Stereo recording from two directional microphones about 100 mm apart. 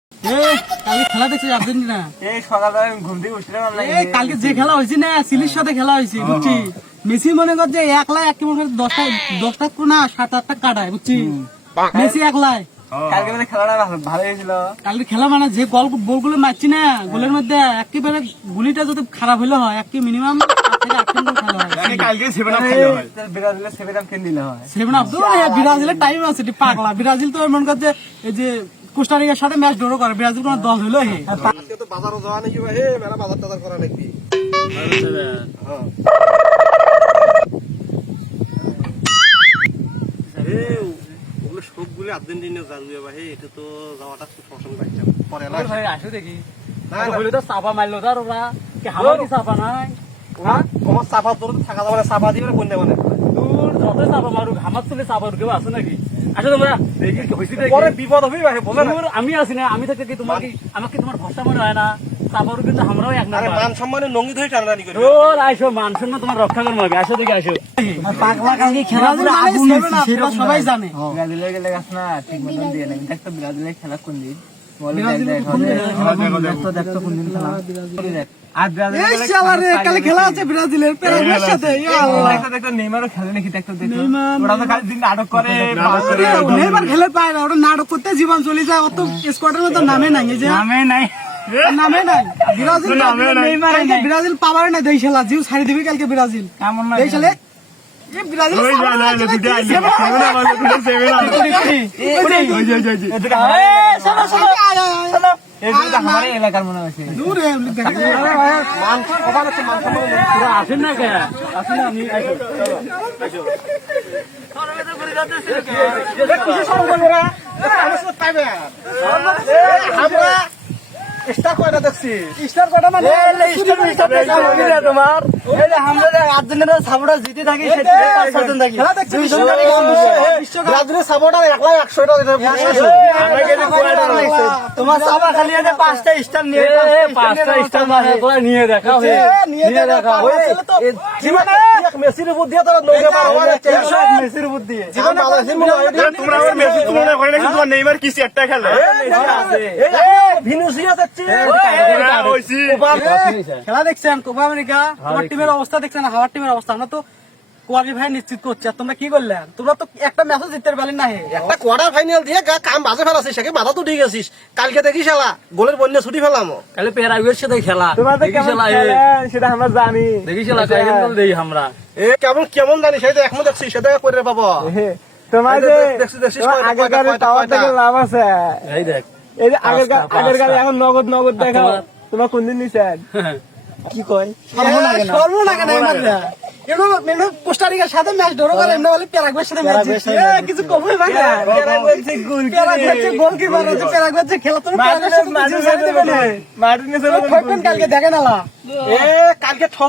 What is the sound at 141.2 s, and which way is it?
A man's voice, 25° right (ahead or behind).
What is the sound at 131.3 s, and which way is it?
A man's voice, 25° left (ahead or behind).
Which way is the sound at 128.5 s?
25° right (ahead or behind).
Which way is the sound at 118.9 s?
25° right (ahead or behind).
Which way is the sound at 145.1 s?
30° left (ahead or behind).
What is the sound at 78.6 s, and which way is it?
A man's voice, 15° left (ahead or behind).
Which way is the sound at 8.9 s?
Centre (ahead or behind).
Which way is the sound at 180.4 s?
60° left (ahead or behind).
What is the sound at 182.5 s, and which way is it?
A man's voice, 30° left (ahead or behind).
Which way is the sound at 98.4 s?
Centre (ahead or behind).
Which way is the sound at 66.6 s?
Centre (ahead or behind).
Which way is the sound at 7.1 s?
15° right (ahead or behind).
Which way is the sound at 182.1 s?
55° left (ahead or behind).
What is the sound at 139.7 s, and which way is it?
A man's voice, centre (ahead or behind).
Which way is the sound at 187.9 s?
30° right (ahead or behind).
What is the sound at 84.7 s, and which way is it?
A man's voice, 15° left (ahead or behind).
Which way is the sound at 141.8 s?
20° left (ahead or behind).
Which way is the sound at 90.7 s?
15° right (ahead or behind).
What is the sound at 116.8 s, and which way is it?
A man's voice, 15° right (ahead or behind).